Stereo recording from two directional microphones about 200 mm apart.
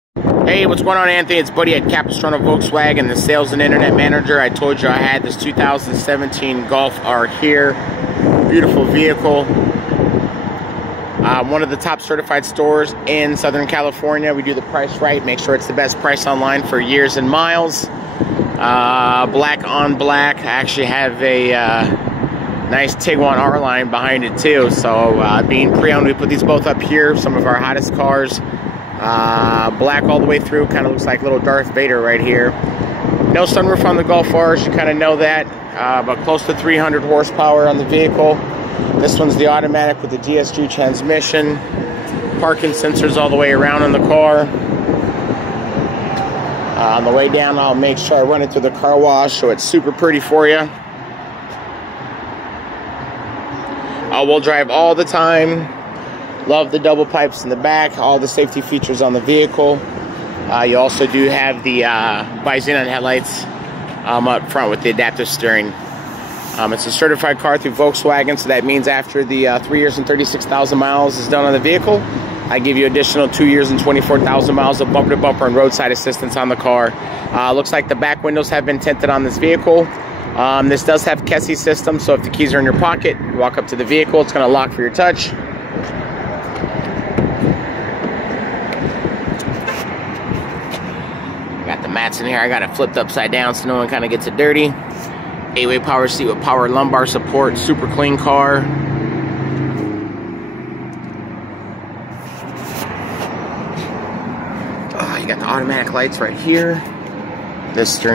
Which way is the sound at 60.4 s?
15° right (ahead or behind).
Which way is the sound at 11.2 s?
5° right (ahead or behind).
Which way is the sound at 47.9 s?
40° right (ahead or behind).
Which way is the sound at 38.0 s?
15° right (ahead or behind).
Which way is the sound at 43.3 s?
5° left (ahead or behind).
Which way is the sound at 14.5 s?
20° right (ahead or behind).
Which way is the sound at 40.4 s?
40° right (ahead or behind).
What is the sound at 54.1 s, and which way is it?
Speech, centre (ahead or behind).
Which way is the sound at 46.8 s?
25° right (ahead or behind).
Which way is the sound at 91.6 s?
5° right (ahead or behind).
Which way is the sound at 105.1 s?
15° left (ahead or behind).